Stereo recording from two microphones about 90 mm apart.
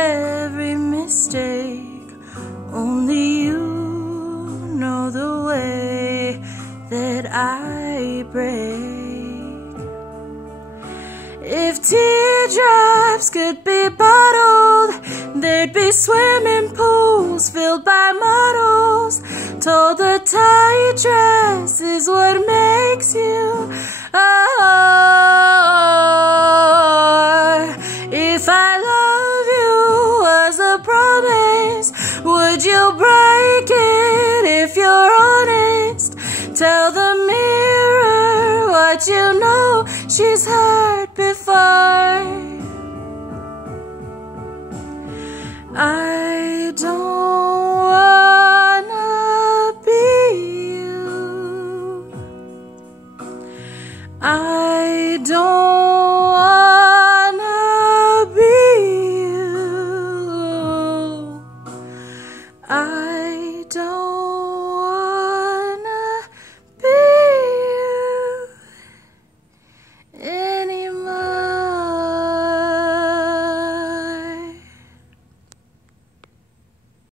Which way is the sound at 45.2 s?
25° right (ahead or behind).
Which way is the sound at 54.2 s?
25° right (ahead or behind).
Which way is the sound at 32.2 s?
30° right (ahead or behind).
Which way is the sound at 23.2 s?
35° right (ahead or behind).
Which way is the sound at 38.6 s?
30° right (ahead or behind).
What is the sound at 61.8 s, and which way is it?
Music, 35° right (ahead or behind).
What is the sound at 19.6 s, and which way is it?
Music, 30° right (ahead or behind).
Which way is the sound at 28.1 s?
25° right (ahead or behind).